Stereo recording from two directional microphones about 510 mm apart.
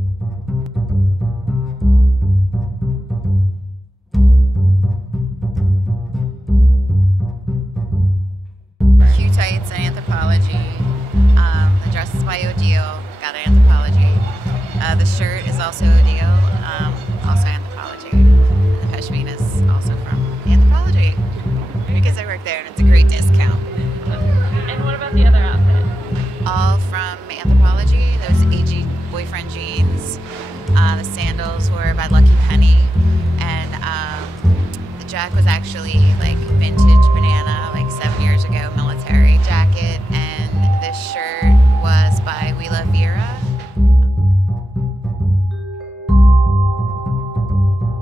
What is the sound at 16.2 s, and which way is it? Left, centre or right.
Music, right.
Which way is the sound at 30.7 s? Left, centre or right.
Right.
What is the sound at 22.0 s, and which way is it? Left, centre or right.
Music, right.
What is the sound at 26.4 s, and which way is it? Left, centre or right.
Music, right.